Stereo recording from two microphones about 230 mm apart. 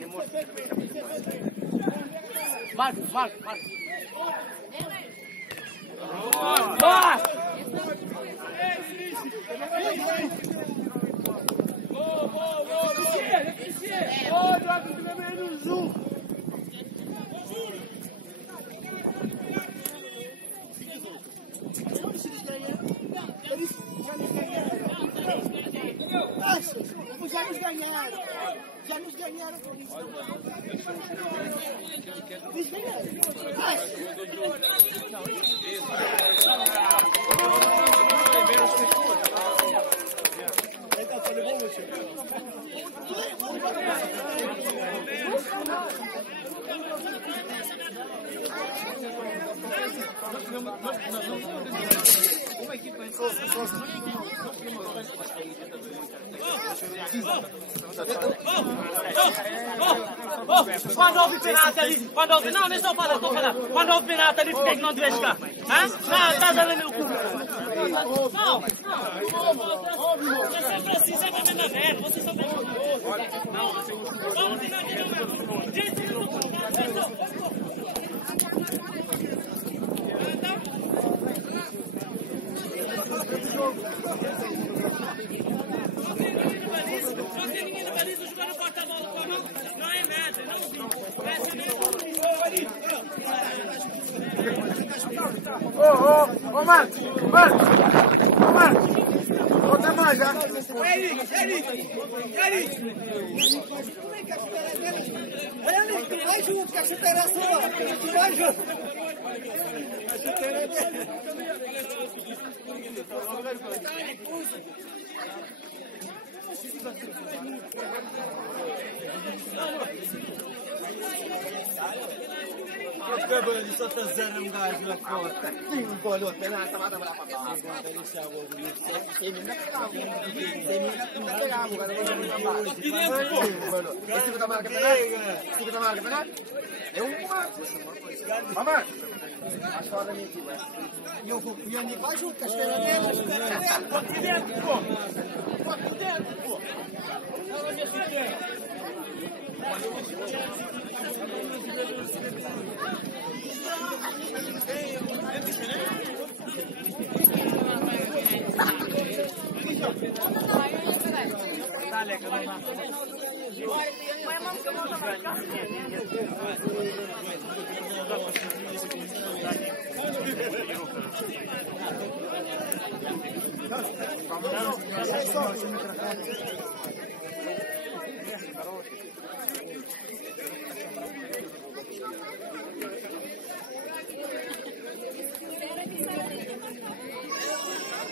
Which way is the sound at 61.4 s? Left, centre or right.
Centre.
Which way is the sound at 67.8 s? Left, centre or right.
Centre.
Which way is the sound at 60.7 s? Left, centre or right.
Centre.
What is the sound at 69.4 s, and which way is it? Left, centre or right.
Speech, left.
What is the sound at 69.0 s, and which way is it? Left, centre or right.
A man's voice, centre.